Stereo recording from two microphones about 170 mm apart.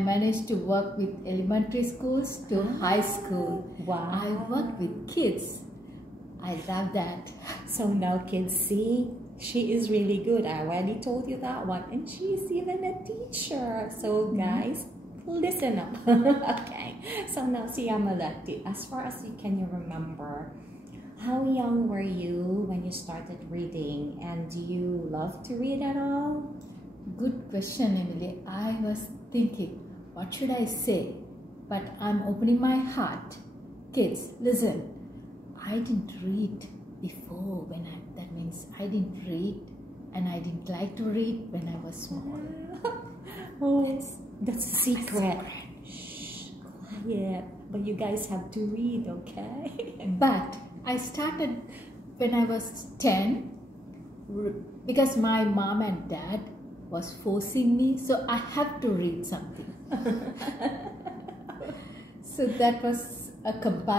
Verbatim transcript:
I managed to work with elementary schools to high school. Wow. I work with kids. I love that. So now kids see she is really good. I already told you that one. And she's even a teacher. So guys, listen up. Okay. So now, Siyamalati, as far as you can you remember, how young were you when you started reading? And do you love to read at all? Good question, Emily. I was thinking, what should I say? But I'm opening my heart. Kids, listen. I didn't read before when I, that means I didn't read and I didn't like to read when I was small. Oh, that's, that's a secret. Shh, quiet. But you guys have to read, okay? But I started when I was ten because my mom and dad was forcing me, so I had to read something. So that was a compulsion.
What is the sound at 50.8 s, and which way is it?
A woman's voice, 20° left (ahead or behind).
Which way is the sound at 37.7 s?
20° left (ahead or behind).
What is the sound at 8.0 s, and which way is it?
A woman's voice, 10° right (ahead or behind).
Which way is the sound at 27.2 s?
15° left (ahead or behind).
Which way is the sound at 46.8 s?
15° right (ahead or behind).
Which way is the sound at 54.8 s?
15° left (ahead or behind).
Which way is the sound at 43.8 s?
15° left (ahead or behind).